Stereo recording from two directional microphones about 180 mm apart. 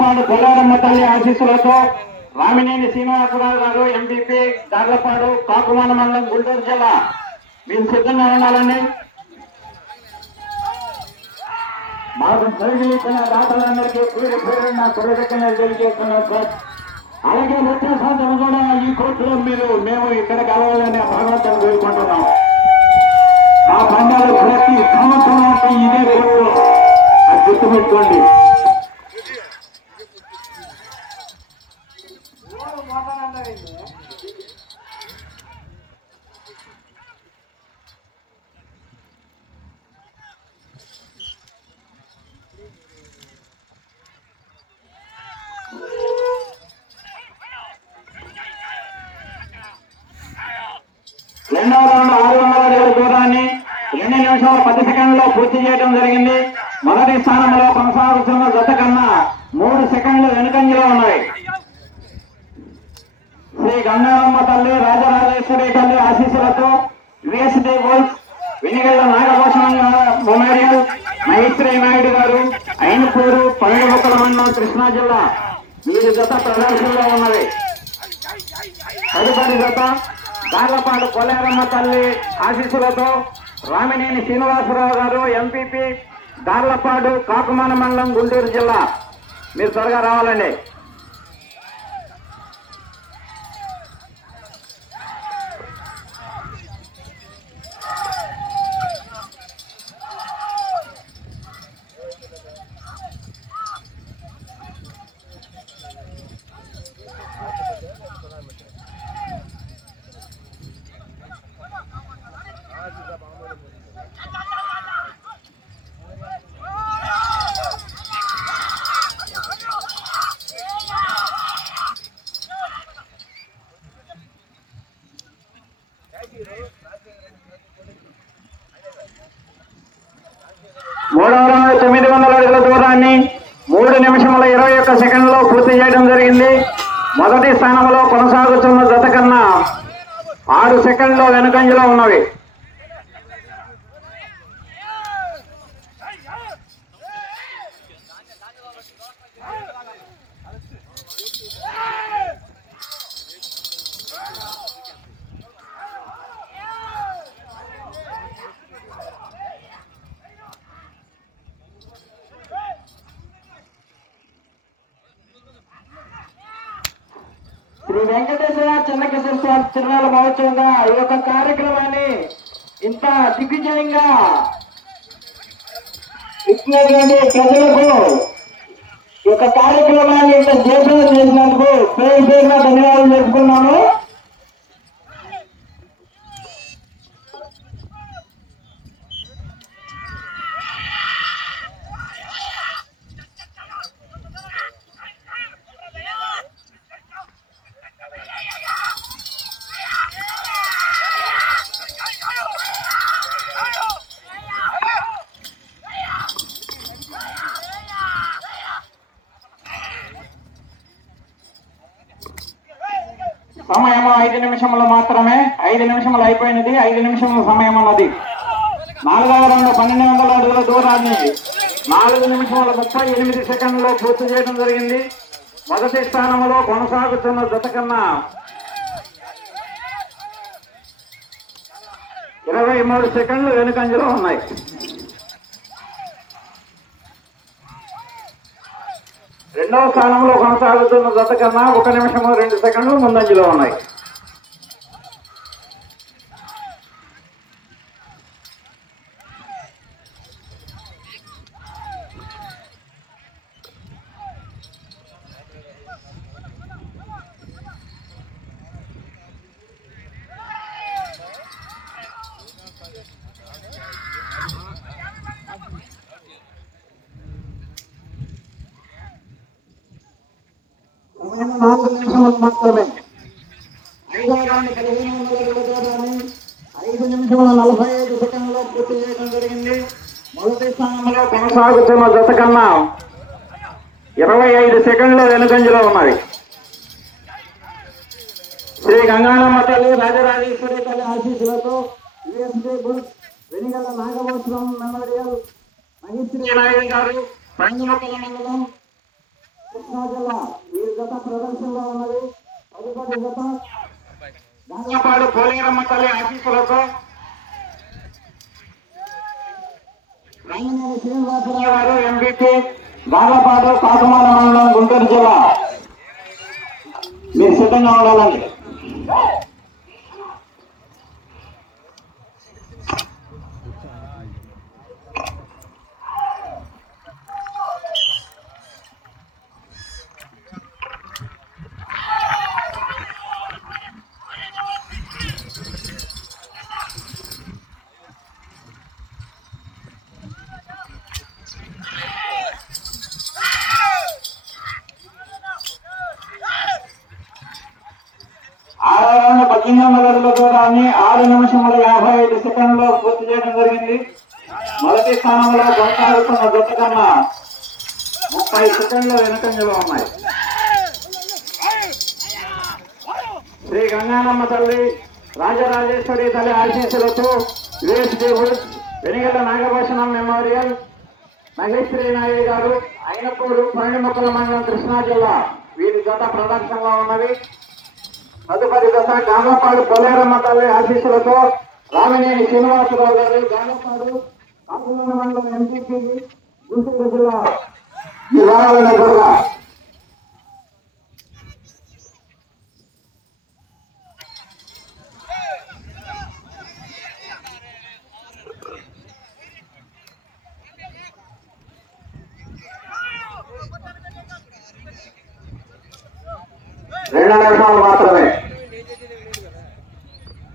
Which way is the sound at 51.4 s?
30° left (ahead or behind).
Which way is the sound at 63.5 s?
40° left (ahead or behind).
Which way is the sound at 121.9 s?
20° left (ahead or behind).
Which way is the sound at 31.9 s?
25° left (ahead or behind).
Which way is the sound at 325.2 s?
25° left (ahead or behind).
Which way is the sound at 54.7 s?
40° left (ahead or behind).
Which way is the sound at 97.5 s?
30° left (ahead or behind).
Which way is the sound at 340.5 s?
5° left (ahead or behind).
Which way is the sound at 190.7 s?
30° left (ahead or behind).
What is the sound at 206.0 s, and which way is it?
Shatter, 5° left (ahead or behind).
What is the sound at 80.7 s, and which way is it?
A man's voice, 40° left (ahead or behind).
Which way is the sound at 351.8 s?
35° left (ahead or behind).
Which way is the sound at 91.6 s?
30° left (ahead or behind).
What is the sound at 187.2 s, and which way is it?
Sheep, 30° left (ahead or behind).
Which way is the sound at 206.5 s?
25° left (ahead or behind).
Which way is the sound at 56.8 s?
40° left (ahead or behind).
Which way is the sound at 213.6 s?
30° left (ahead or behind).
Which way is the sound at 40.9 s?
25° left (ahead or behind).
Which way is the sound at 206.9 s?
25° left (ahead or behind).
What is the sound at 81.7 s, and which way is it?
A man's voice, 15° left (ahead or behind).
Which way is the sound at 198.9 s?
25° left (ahead or behind).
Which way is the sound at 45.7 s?
30° left (ahead or behind).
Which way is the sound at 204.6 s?
25° left (ahead or behind).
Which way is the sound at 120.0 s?
20° left (ahead or behind).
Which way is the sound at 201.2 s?
20° left (ahead or behind).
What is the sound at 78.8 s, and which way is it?
Speech, 15° left (ahead or behind).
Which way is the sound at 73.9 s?
15° left (ahead or behind).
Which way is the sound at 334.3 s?
Centre (ahead or behind).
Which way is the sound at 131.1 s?
Centre (ahead or behind).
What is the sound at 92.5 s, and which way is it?
Music, 30° left (ahead or behind).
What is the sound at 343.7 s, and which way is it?
Caw, 5° left (ahead or behind).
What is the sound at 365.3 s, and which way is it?
Speech, 10° left (ahead or behind).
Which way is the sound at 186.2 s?
30° left (ahead or behind).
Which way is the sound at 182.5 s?
40° left (ahead or behind).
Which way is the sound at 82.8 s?
30° left (ahead or behind).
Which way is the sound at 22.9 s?
30° left (ahead or behind).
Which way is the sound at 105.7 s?
25° left (ahead or behind).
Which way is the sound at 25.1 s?
25° left (ahead or behind).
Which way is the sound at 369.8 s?
20° right (ahead or behind).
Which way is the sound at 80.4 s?
15° left (ahead or behind).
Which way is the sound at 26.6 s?
40° left (ahead or behind).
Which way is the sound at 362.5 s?
35° left (ahead or behind).